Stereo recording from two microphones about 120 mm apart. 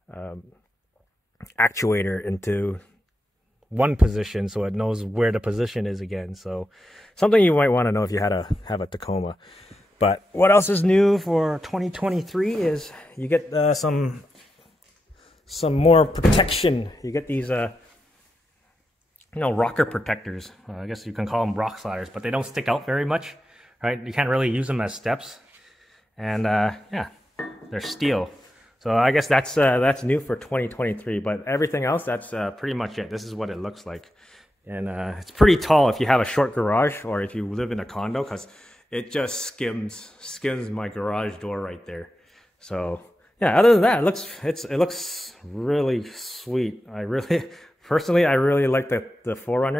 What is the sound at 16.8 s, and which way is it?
Speech, 30° left (ahead or behind).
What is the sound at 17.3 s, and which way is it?
Speech, 10° left (ahead or behind).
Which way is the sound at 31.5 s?
20° left (ahead or behind).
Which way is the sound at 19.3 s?
10° left (ahead or behind).